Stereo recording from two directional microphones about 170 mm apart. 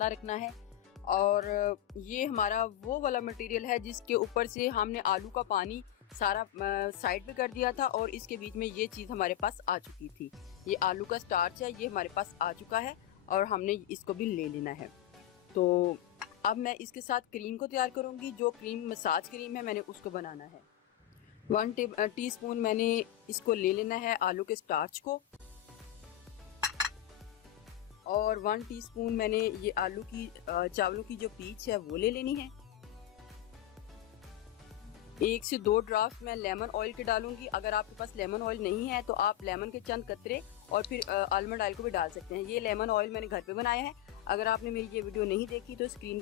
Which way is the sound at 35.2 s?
55° left (ahead or behind).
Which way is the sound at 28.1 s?
60° left (ahead or behind).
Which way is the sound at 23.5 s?
55° left (ahead or behind).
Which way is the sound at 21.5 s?
50° left (ahead or behind).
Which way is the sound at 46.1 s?
70° left (ahead or behind).